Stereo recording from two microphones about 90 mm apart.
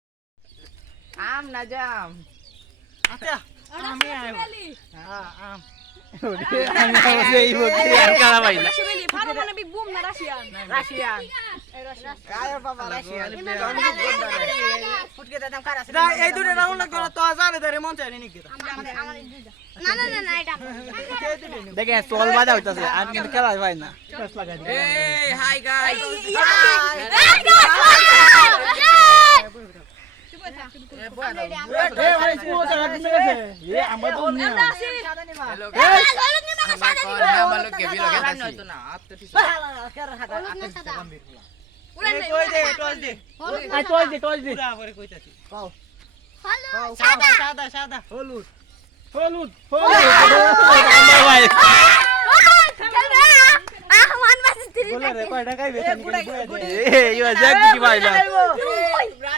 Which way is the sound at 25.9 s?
20° right (ahead or behind).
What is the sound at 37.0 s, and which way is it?
Speech, 40° left (ahead or behind).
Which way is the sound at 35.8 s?
5° left (ahead or behind).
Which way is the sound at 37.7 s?
45° right (ahead or behind).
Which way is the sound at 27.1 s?
10° right (ahead or behind).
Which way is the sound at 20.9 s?
25° right (ahead or behind).